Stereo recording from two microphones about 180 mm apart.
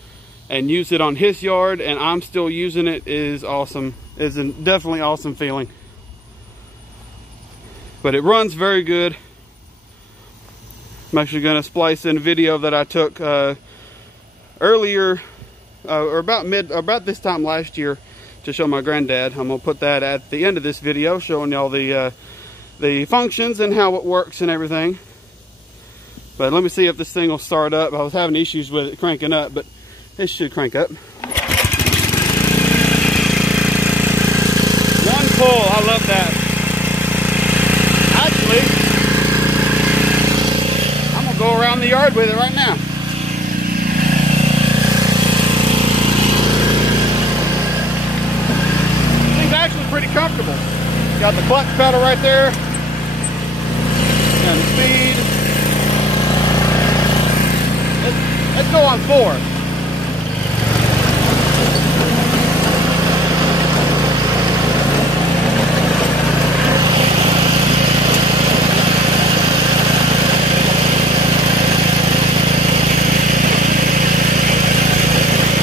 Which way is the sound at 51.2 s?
15° left (ahead or behind).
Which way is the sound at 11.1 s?
10° left (ahead or behind).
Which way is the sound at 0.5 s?
10° left (ahead or behind).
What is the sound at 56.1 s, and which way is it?
Vehicle, 25° left (ahead or behind).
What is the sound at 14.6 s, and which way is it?
Speech, 15° left (ahead or behind).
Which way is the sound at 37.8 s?
10° right (ahead or behind).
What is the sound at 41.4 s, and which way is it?
Vehicle, 10° left (ahead or behind).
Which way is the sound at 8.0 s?
10° left (ahead or behind).